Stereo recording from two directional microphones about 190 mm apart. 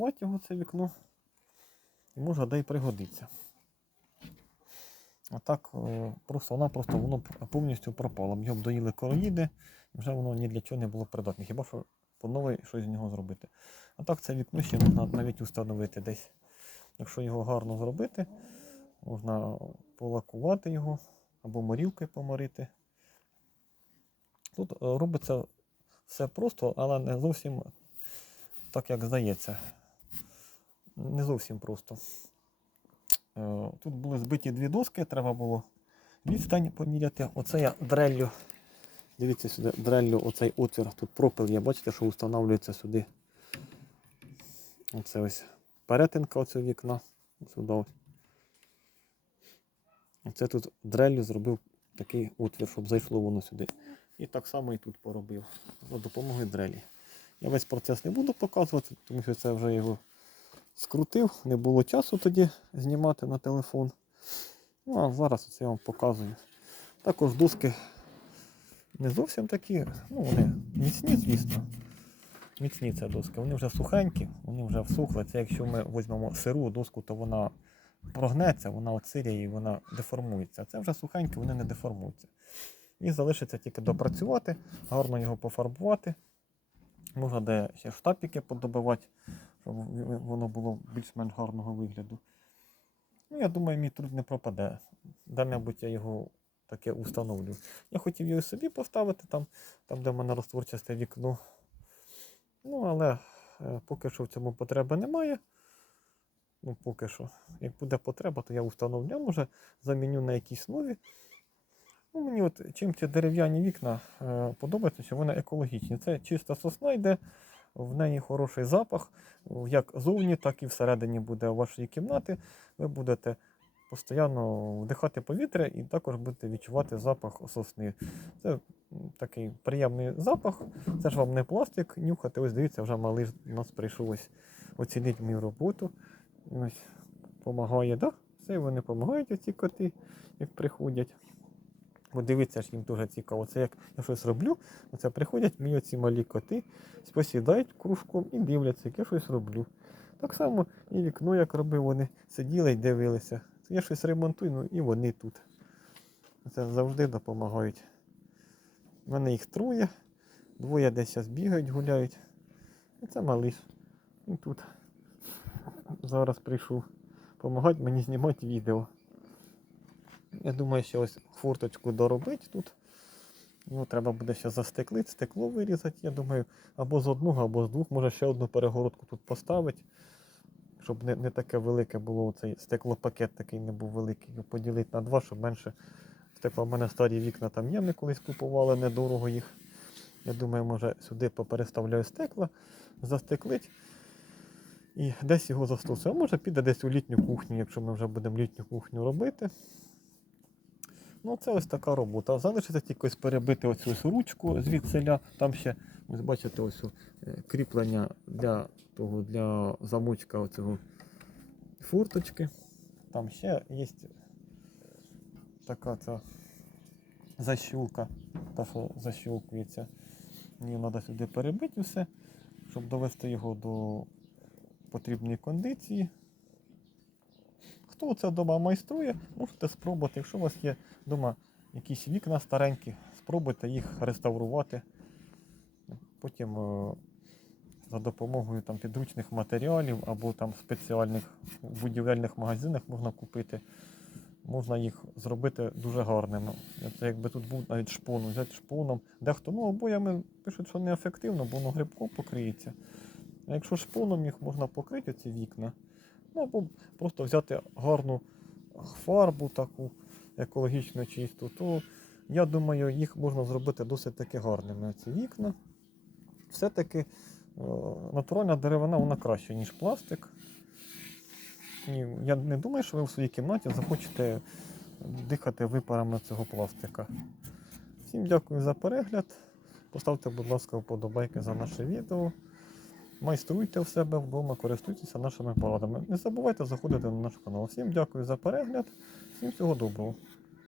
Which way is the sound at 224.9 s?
10° left (ahead or behind).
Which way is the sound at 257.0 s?
5° left (ahead or behind).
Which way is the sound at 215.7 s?
10° left (ahead or behind).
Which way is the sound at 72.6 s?
5° left (ahead or behind).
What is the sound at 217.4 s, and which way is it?
Speech, 15° left (ahead or behind).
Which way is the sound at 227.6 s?
5° left (ahead or behind).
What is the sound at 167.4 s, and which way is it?
Speech, centre (ahead or behind).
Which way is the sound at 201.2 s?
Centre (ahead or behind).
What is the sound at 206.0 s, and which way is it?
Speech, 15° left (ahead or behind).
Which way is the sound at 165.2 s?
10° right (ahead or behind).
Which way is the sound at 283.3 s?
Centre (ahead or behind).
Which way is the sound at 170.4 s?
5° right (ahead or behind).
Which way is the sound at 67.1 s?
15° left (ahead or behind).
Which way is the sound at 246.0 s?
5° left (ahead or behind).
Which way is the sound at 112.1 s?
10° left (ahead or behind).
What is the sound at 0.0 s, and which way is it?
Speech, 5° left (ahead or behind).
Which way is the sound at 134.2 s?
10° left (ahead or behind).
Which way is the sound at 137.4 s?
5° left (ahead or behind).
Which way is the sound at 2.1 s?
5° right (ahead or behind).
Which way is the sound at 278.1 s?
5° right (ahead or behind).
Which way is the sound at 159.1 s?
Centre (ahead or behind).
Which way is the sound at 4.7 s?
5° right (ahead or behind).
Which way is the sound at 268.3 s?
5° left (ahead or behind).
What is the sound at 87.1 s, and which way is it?
Speech, 10° left (ahead or behind).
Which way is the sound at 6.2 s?
10° right (ahead or behind).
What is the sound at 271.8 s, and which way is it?
Speech, centre (ahead or behind).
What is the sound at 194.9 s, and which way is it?
Speech, 5° left (ahead or behind).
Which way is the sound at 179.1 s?
Centre (ahead or behind).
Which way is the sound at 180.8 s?
5° right (ahead or behind).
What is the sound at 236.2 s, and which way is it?
Speech, 10° left (ahead or behind).